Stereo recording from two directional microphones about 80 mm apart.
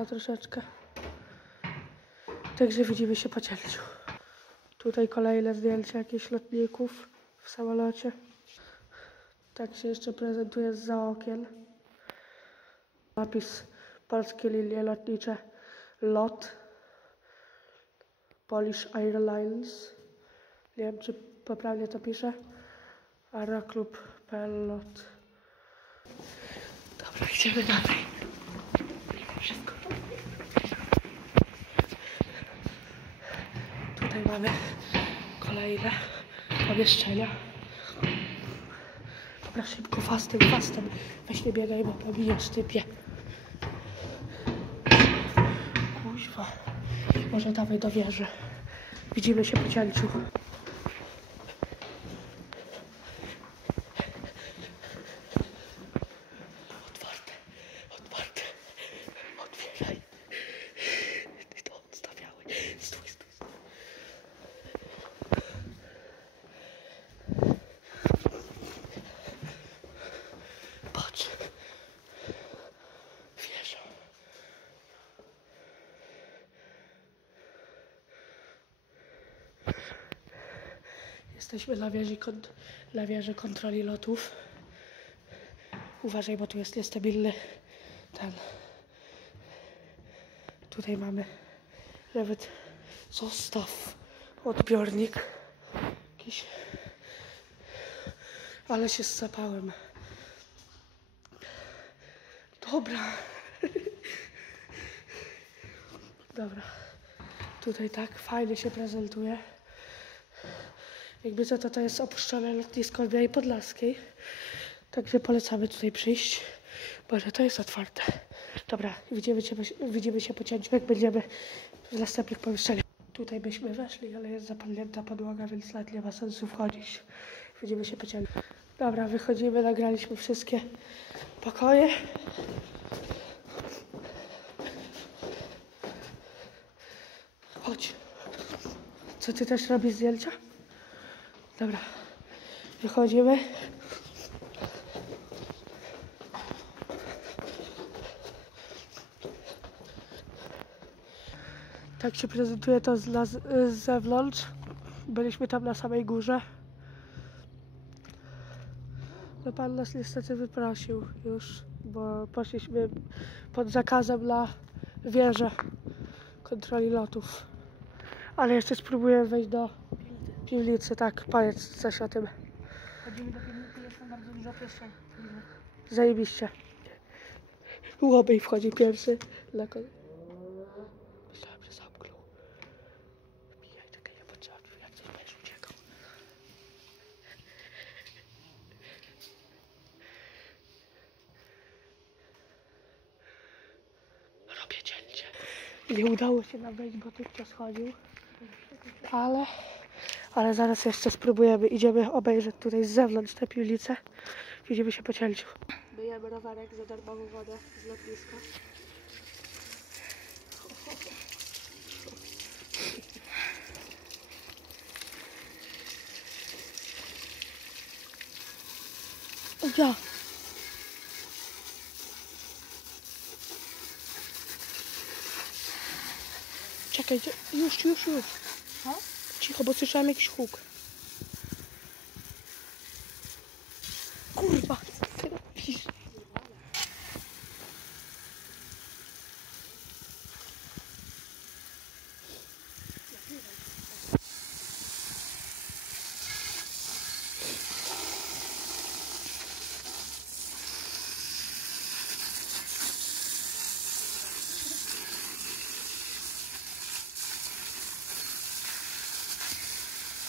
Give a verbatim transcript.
troszeczkę. Także widzimy się po cięciu. Tutaj kolejne zdjęcia jakichś lotników w samolocie. Tak się jeszcze prezentuje zza okien. Napis Polskie Linie Lotnicze LOT. Polish Airlines. Nie wiem, czy poprawnie to pisze. Aeroklub kropka p l lot. Dobra, idziemy dalej. Wszystko to. Tutaj mamy kolejne pomieszczenia. Dobra, szybko, fastem, fastem. Weź nie biegaj, bo pobijesz typie. Kuźwa. Może dawaj do wieży. Widzimy się po cięciu. Otwarte, otwarte. Otwieraj. Ty to odstawiałeś. Stój, stój, stój. Patrz. Wieża. Jesteśmy na wieży, na wieży kontroli lotów. Uważaj, bo tu jest niestabilny ten. Tutaj mamy nawet zostaw odbiornik jakiś, ale się zsapałem. Dobra. Dobra. Tutaj tak fajnie się prezentuje. Jakby co, to to jest opuszczone lotnisko w Białej Podlaskiej. Także polecamy tutaj przyjść. Boże, to jest otwarte. Dobra, widzimy się, widzimy się po cięciu, jak będziemy w następnych pomieszczeniach. Tutaj byśmy weszli, ale jest zapadnięta podłoga, więc nawet nie ma sensu wchodzić. Widzimy się po cięciu. Dobra, wychodzimy, nagraliśmy wszystkie pokoje. Chodź. Co, ty też robisz zdjęcia? Dobra, wychodzimy. Tak się prezentuje to z, z, z zewnątrz. Byliśmy tam na samej górze. No pan nas niestety wyprosił już, bo poszliśmy pod zakazem na wieżę kontroli lotów. Ale jeszcze spróbuję wejść do piwnicy, tak, powiedz coś o tym. Chodzimy do piwnicy, jest tam bardzo dużo przestrzeni. Zajebiście. Łobej wchodzi pierwszy. Myślałem, że zamknął. Mijaj, czekaj, nie potrzeba, jak coś będziesz uciekał. Robię cięcie. Nie udało się nam wejść, bo typcio schodził. Ale... Ale zaraz jeszcze spróbujemy. Idziemy obejrzeć tutaj z zewnątrz tę piwnicę. Widzimy się po cięciu. Myjemy rowerek za darmową wodę z lotniska. Ja. Czekaj, już, już, już. Ha? Cicho, bo słyszałem jakiś huk. Kurwa, co ty robisz?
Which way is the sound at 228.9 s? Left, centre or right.
Left.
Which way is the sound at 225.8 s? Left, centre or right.
Centre.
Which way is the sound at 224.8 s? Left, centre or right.
Left.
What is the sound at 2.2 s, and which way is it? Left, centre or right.
Speech, left.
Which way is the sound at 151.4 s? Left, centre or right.
Left.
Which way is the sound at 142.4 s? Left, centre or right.
Left.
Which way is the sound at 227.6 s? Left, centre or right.
Left.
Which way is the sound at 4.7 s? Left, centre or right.
Centre.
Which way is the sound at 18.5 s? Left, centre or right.
Left.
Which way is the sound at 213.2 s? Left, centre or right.
Left.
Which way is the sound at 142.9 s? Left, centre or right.
Left.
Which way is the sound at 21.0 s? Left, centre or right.
Left.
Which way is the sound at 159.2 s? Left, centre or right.
Left.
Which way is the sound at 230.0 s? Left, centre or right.
Left.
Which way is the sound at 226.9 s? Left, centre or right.
Left.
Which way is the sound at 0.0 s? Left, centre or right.
Left.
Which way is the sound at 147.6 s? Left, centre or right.
Left.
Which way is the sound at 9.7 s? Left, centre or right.
Left.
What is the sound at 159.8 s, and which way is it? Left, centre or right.
Speech, left.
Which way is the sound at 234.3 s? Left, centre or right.
Left.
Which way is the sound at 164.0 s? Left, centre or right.
Left.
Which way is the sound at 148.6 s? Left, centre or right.
Left.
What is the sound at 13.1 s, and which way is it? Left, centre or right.
Speech, left.